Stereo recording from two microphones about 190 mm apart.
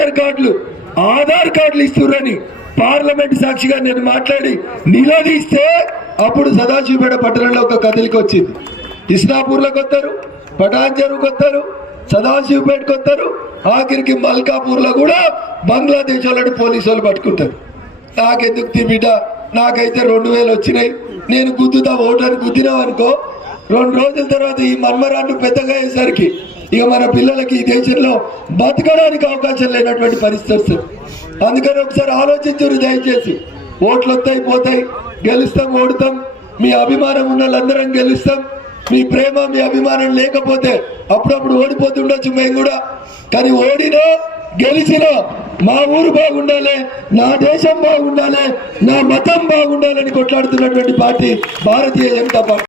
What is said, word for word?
కార్డులు ఆధార్ కార్డులు ఇస్తుర్రని పార్లమెంట్ సాక్షిగా నేను మాట్లాడి నిలదీస్తే అప్పుడు సదాశివపేట పట్టణంలో ఒక కదలిక వచ్చింది. ఇస్లాపూర్లోకి వస్తారు, పటాన్ చెరువుకి వస్తారు, సదాశివపేటకి వస్తారు, ఆఖరికి మల్కాపూర్లో కూడా బంగ్లాదేశ్ వాళ్ళని పోలీసు వాళ్ళు పట్టుకుంటారు. నాకెందుకు తీ బిడ్డ, నాకైతే రెండు వేలు వచ్చినాయి, నేను గుద్దుతా ఓటని గుద్దినామనుకో, రెండు రోజుల తర్వాత ఈ మన్మరాన్ని పెద్దగా అయ్యేసరికి ఇక మన పిల్లలకి ఈ దేశంలో బతకడానికి అవకాశం లేనటువంటి పరిస్థితి వస్తుంది. అందుకని ఒకసారి ఆలోచించరు దయచేసి. ఓట్లు వస్తాయి పోతాయి, గెలుస్తాం ఓడుతాం, మీ అభిమానం ఉన్న వాళ్ళందరం గెలుస్తాం. మీ ప్రేమ మీ అభిమానం లేకపోతే అప్పుడప్పుడు ఓడిపోతుండొచ్చు మేము కూడా, కానీ ఓడినా గెలిచినా మా ఊరు బాగుండాలి, నా దేశం బాగుండాలి, నా మతం బాగుండాలని కొట్లాడుతున్నటువంటి పార్టీ భారతీయ జనతా పార్టీ.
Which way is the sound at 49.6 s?
45° left (ahead or behind).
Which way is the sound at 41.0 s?
45° left (ahead or behind).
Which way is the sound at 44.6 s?
45° left (ahead or behind).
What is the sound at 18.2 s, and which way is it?
A man's voice, 45° left (ahead or behind).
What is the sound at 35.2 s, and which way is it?
A man's voice, 45° left (ahead or behind).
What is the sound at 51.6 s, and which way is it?
A man's voice, 55° left (ahead or behind).